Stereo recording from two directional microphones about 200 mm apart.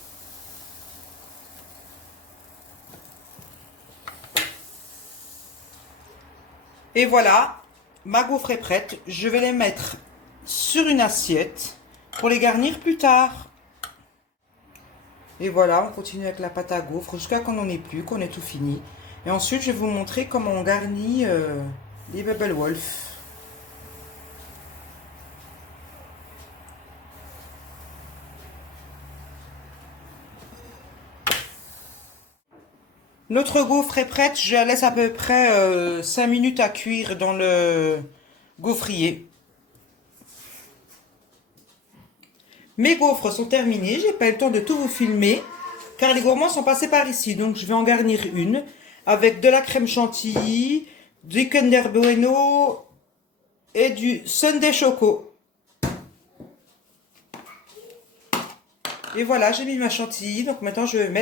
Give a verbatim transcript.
Et voilà, ma gaufre est prête. Je vais les mettre sur une assiette pour les garnir plus tard. Et voilà, on continue avec la pâte à gaufres jusqu'à qu'on n'en ait plus, qu'on ait tout fini. Et ensuite, je vais vous montrer comment on garnit euh, les Bubble Wolf. Notre gaufre est prête, je la laisse à peu près euh, cinq minutes à cuire dans le gaufrier. Mes gaufres sont terminées, j'ai pas eu le temps de tout vous filmer, car les gourmands sont passés par ici. Donc je vais en garnir une, avec de la crème chantilly, du Kinder Bueno et du Sundae Choco. Et voilà, j'ai mis ma chantilly, donc maintenant je vais mettre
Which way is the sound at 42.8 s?
45° left (ahead or behind).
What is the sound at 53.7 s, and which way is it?
Speech, 35° left (ahead or behind).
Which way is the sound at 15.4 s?
45° left (ahead or behind).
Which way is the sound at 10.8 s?
45° left (ahead or behind).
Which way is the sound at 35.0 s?
30° left (ahead or behind).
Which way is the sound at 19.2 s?
45° left (ahead or behind).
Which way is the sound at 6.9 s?
50° left (ahead or behind).